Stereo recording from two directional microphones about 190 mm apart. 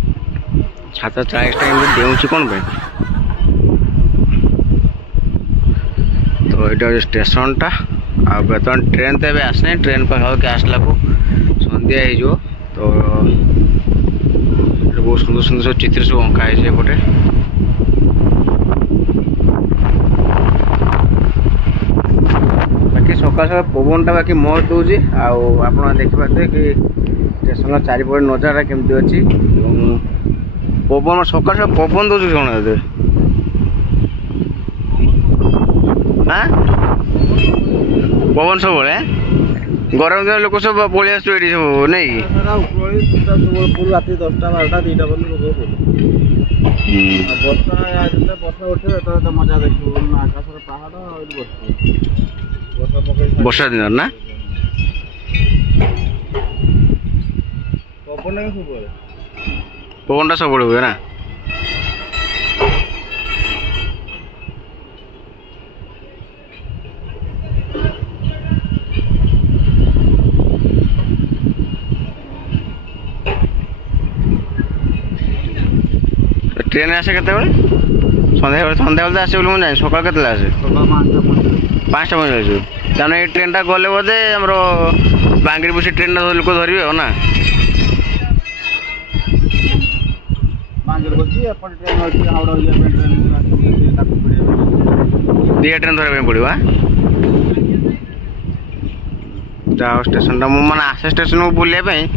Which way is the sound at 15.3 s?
5° right (ahead or behind).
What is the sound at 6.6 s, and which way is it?
Speech, 10° right (ahead or behind).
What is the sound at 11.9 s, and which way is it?
Speech, 5° right (ahead or behind).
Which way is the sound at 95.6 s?
10° right (ahead or behind).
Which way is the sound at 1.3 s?
Centre (ahead or behind).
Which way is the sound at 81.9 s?
15° right (ahead or behind).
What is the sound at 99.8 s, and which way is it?
Speech, 5° right (ahead or behind).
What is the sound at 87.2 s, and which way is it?
Vehicle, 55° right (ahead or behind).